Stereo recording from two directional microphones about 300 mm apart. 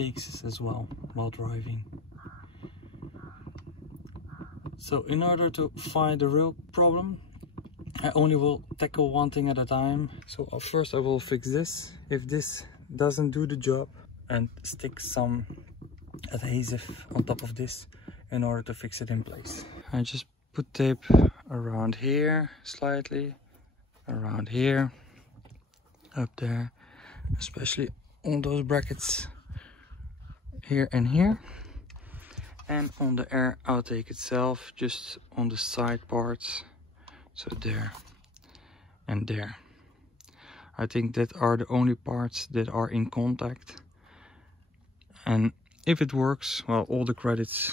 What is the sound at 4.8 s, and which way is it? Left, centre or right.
Speech, centre.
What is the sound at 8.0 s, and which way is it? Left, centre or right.
Speech, centre.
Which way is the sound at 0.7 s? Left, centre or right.
Centre.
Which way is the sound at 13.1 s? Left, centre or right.
Centre.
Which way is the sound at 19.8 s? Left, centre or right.
Centre.